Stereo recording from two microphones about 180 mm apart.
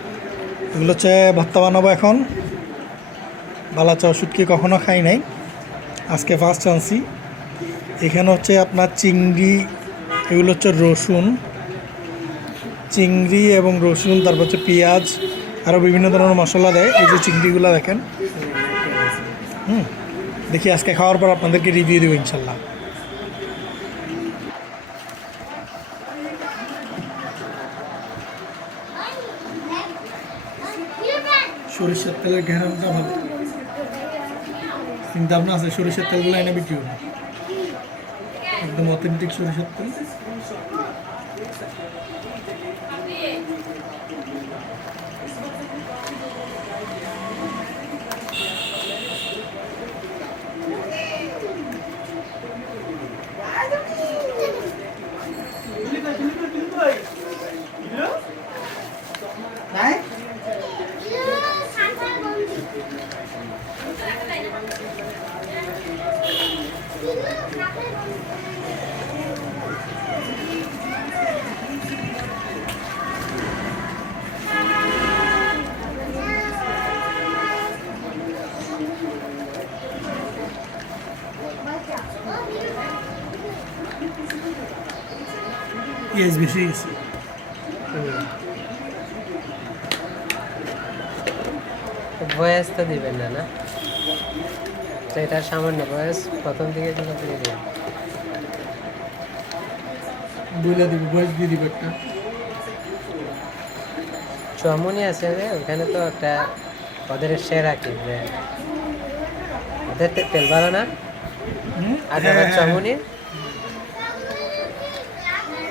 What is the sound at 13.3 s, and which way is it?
Speech, 25° right (ahead or behind).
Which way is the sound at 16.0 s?
15° left (ahead or behind).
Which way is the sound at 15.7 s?
30° left (ahead or behind).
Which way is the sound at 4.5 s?
20° left (ahead or behind).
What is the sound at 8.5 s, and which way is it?
Speech, 15° left (ahead or behind).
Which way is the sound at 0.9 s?
20° left (ahead or behind).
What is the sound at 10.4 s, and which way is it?
Speech, 20° left (ahead or behind).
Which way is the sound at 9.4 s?
25° right (ahead or behind).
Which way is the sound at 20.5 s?
20° left (ahead or behind).